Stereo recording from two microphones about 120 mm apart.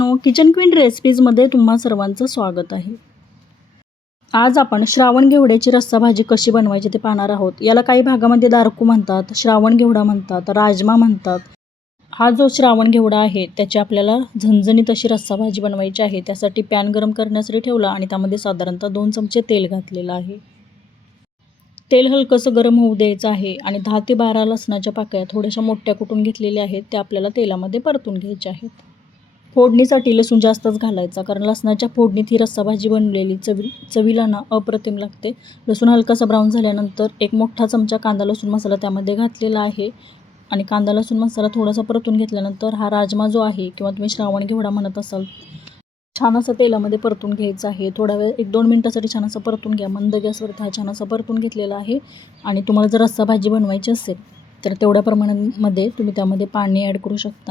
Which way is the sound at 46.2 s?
40° left (ahead or behind).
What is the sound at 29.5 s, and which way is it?
Speech, 30° left (ahead or behind).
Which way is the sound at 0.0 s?
35° left (ahead or behind).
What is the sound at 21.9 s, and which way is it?
A woman's voice, 45° left (ahead or behind).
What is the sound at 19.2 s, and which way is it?
A woman's voice, 40° left (ahead or behind).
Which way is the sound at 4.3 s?
40° left (ahead or behind).